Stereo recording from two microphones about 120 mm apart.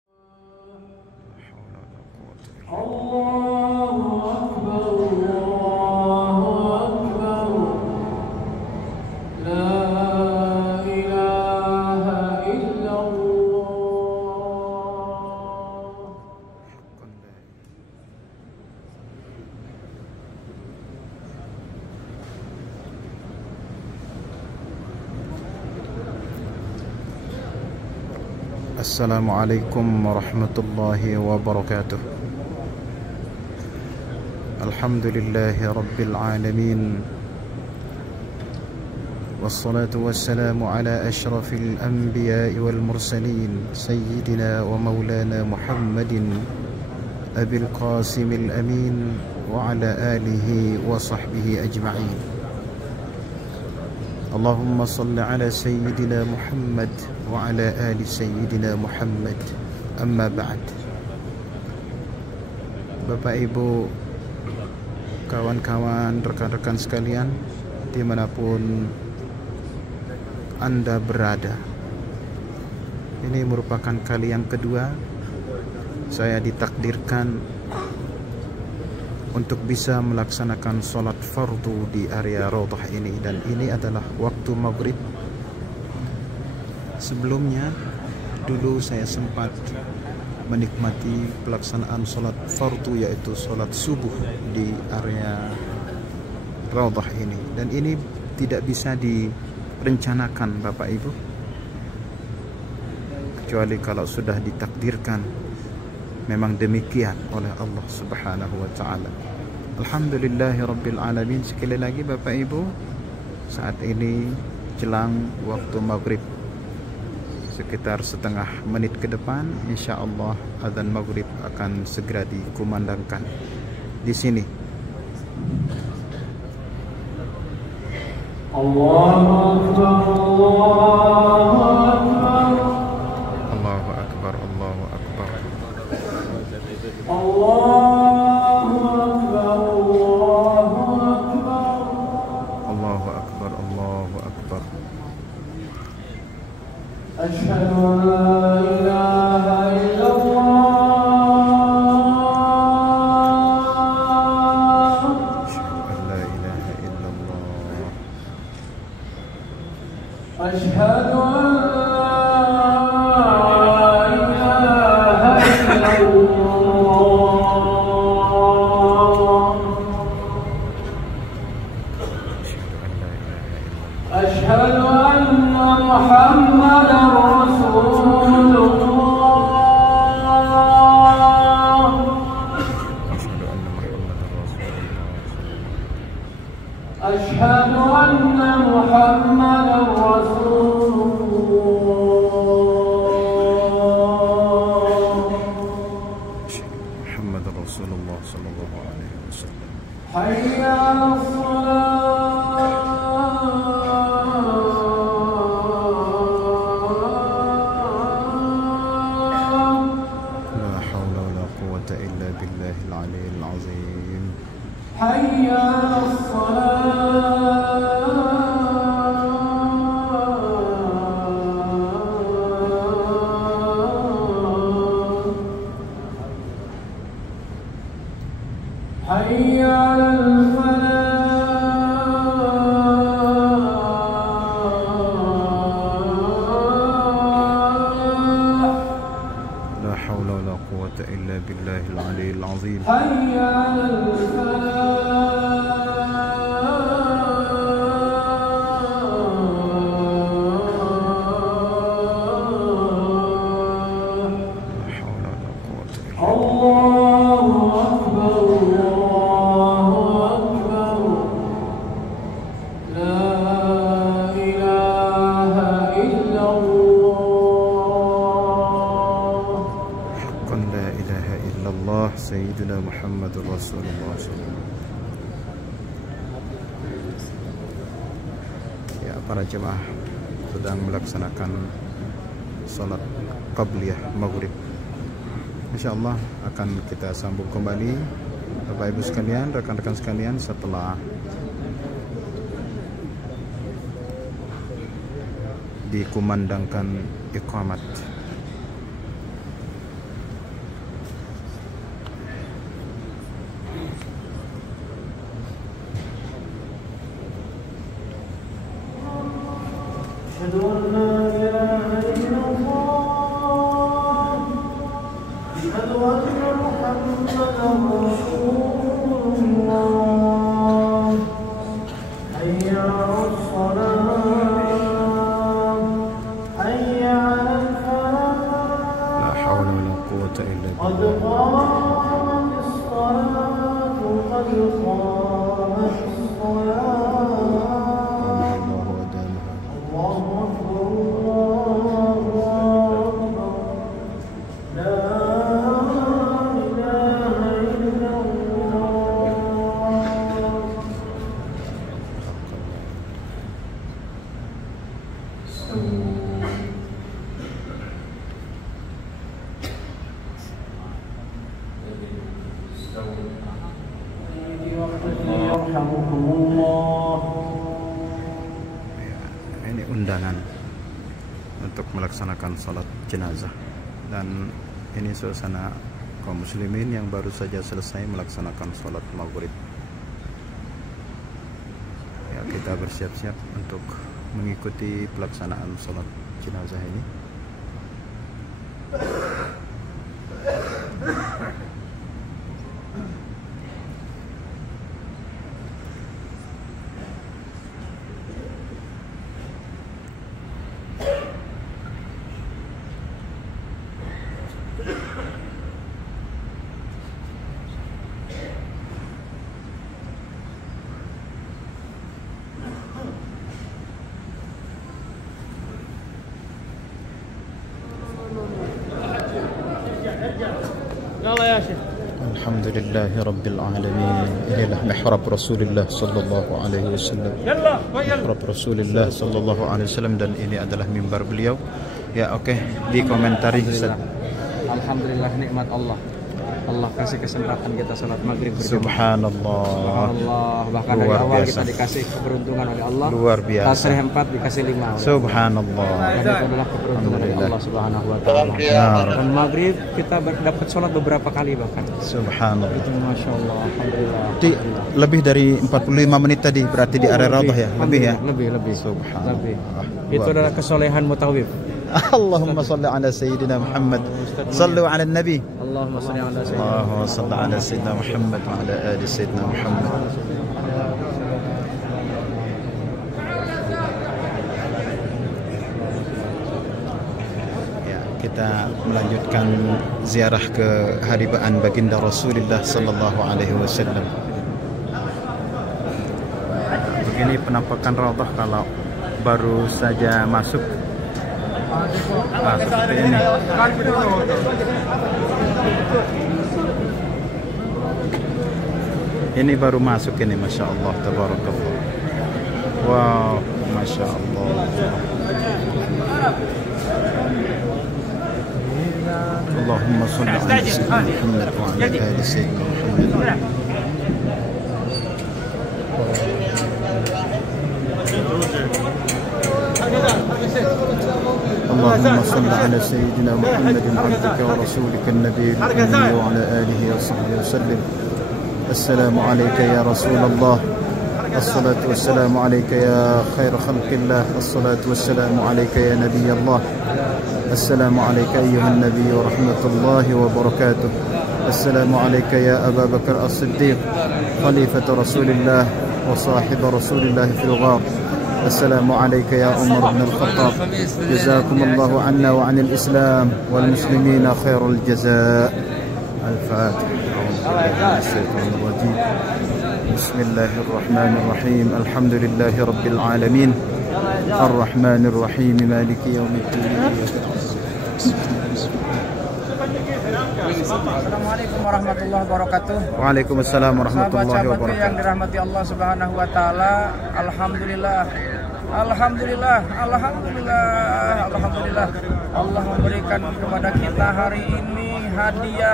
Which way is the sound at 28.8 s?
35° right (ahead or behind).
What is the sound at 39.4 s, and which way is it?
Speech, 30° right (ahead or behind).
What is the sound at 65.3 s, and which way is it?
A man's voice, 30° right (ahead or behind).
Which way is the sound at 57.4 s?
30° right (ahead or behind).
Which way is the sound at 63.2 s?
30° right (ahead or behind).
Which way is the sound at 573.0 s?
15° left (ahead or behind).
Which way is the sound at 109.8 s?
20° right (ahead or behind).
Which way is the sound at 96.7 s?
40° right (ahead or behind).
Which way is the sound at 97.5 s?
30° right (ahead or behind).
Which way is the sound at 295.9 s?
20° right (ahead or behind).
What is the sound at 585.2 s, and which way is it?
Speech, centre (ahead or behind).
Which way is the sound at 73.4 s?
30° right (ahead or behind).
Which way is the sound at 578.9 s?
15° left (ahead or behind).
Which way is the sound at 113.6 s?
20° right (ahead or behind).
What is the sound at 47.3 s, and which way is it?
A man's voice, 30° right (ahead or behind).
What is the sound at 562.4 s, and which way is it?
Speech, 15° right (ahead or behind).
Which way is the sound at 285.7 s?
25° right (ahead or behind).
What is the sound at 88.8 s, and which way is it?
Speech, 90° right.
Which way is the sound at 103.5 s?
20° right (ahead or behind).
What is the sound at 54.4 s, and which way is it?
Speech, 35° right (ahead or behind).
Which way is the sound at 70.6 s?
30° right (ahead or behind).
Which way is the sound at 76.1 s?
25° right (ahead or behind).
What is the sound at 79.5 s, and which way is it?
A man's voice, 25° right (ahead or behind).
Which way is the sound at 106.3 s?
15° right (ahead or behind).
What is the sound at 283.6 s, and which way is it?
Speech, 25° right (ahead or behind).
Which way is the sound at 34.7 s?
30° right (ahead or behind).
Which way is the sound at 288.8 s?
30° right (ahead or behind).